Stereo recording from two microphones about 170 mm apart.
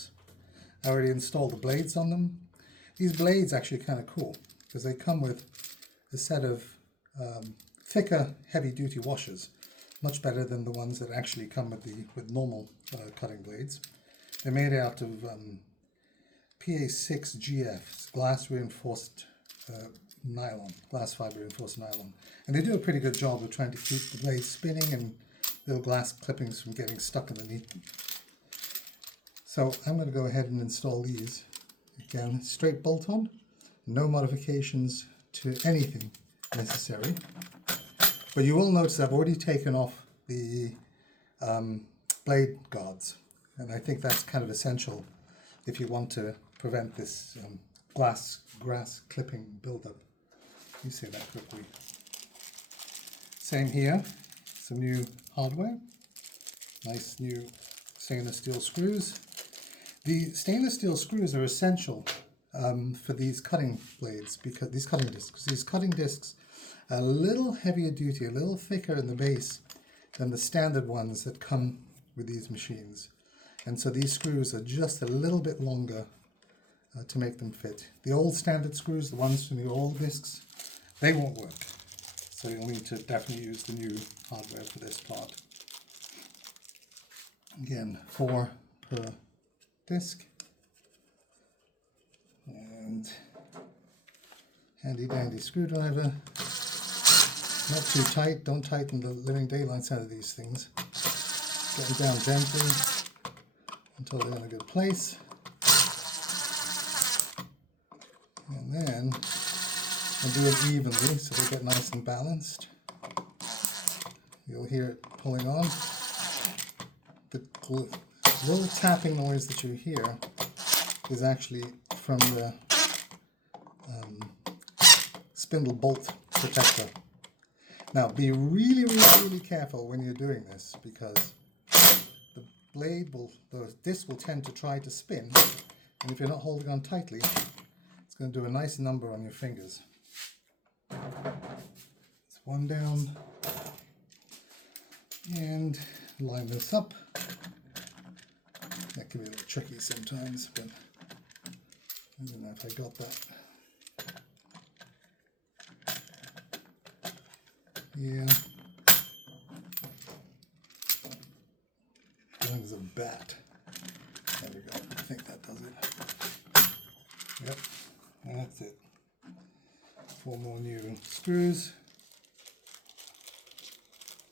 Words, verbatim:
I already installed the blades on them. These blades actually kind of cool because they come with a set of um, thicker, heavy-duty washers, much better than the ones that actually come with the with normal uh, cutting blades. They're made out of um, P A six G F, glass reinforced uh, nylon, glass fiber reinforced nylon, and they do a pretty good job of trying to keep the blades spinning and little glass clippings from getting stuck underneath them. So I'm going to go ahead and install these. Again, straight bolt-on, no modifications to anything necessary. But you will notice I've already taken off the um, blade guards, and I think that's kind of essential if you want to prevent this um, glass grass clipping buildup. You see that quickly. Same here, some new hardware, nice new stainless steel screws. The stainless steel screws are essential um, for these cutting blades, because these cutting discs, these cutting discs are a little heavier duty, a little thicker in the base than the standard ones that come with these machines. And so these screws are just a little bit longer uh, to make them fit. The old standard screws, the ones from the old discs, they won't work. So you'll need to definitely use the new hardware for this part. Again, four per disc. And handy dandy screwdriver. Not too tight, don't tighten the living daylights out of these things. Get them down gently until they're in a good place. And then I'll do it evenly so they get nice and balanced. You'll hear it pulling on. The little tapping noise that you hear is actually from the um, spindle bolt protector. Now be really, really, really careful when you're doing this, because the blade will, the disc will tend to try to spin, and if you're not holding on tightly, it's going to do a nice number on your fingers. It's one down, and line this up. That can be a little tricky sometimes, but I don't know if I got that. Yeah. There's a bat. There we go. I think that does it. Yep. That's it. Four more new screws.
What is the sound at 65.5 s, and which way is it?
Speech, 60° left (ahead or behind).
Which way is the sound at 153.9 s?
5° left (ahead or behind).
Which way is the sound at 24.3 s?
65° left (ahead or behind).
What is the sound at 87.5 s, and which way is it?
Speech, 60° left (ahead or behind).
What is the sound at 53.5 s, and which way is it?
Speech, 60° left (ahead or behind).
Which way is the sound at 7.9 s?
60° left (ahead or behind).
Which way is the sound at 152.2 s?
55° left (ahead or behind).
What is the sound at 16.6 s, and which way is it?
Speech, 65° left (ahead or behind).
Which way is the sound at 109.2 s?
25° left (ahead or behind).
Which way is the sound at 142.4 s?
60° left (ahead or behind).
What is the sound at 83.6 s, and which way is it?
Speech, 40° left (ahead or behind).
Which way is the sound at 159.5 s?
10° left (ahead or behind).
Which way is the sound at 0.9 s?
60° left (ahead or behind).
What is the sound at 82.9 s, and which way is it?
Speech, 60° left (ahead or behind).